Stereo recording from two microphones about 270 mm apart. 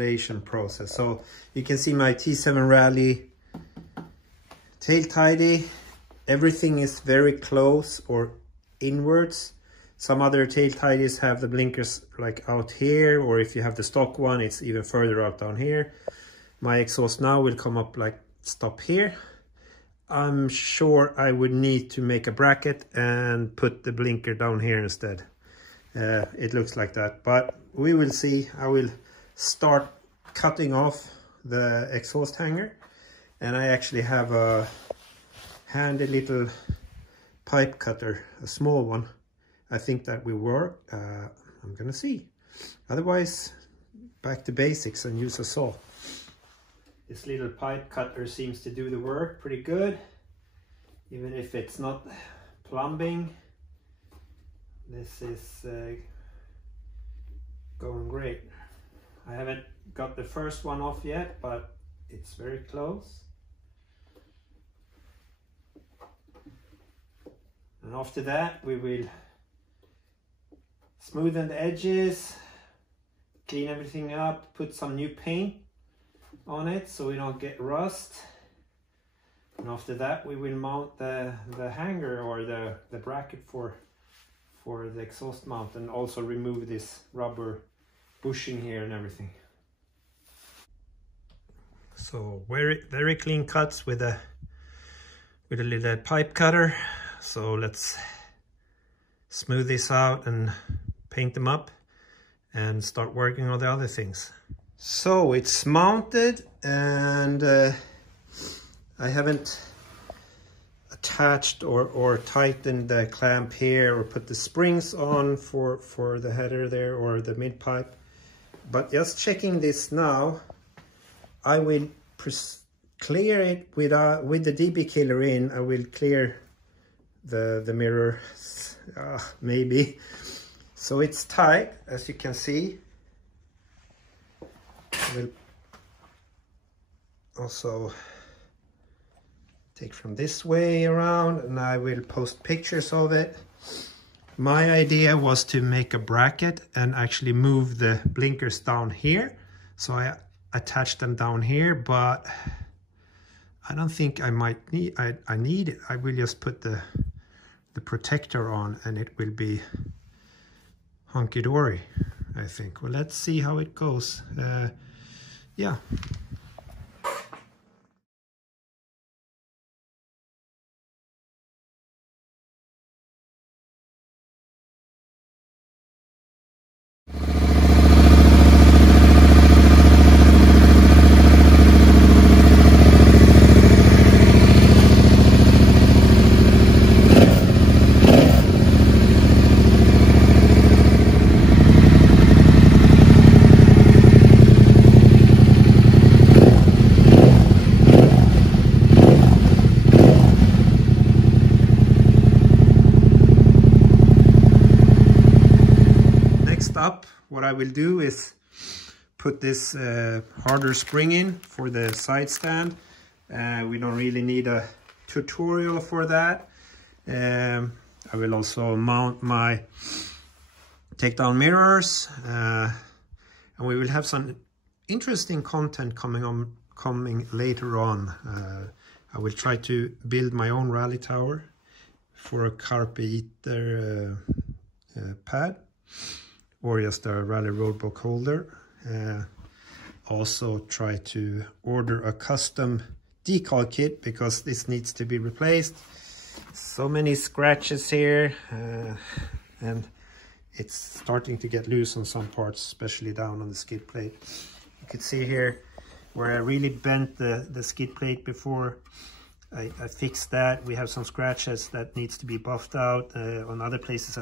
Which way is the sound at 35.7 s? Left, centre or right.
Centre.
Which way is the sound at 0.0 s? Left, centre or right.
Centre.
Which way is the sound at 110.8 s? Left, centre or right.
Centre.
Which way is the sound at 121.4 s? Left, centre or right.
Centre.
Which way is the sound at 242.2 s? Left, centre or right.
Centre.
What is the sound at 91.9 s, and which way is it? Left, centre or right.
Speech, centre.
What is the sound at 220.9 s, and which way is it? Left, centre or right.
Speech, centre.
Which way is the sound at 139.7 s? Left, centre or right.
Centre.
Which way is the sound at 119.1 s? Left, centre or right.
Centre.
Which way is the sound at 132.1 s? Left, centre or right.
Centre.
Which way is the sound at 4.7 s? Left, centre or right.
Centre.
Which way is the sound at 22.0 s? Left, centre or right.
Centre.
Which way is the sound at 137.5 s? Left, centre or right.
Centre.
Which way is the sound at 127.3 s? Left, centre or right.
Centre.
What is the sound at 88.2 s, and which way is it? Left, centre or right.
Speech, centre.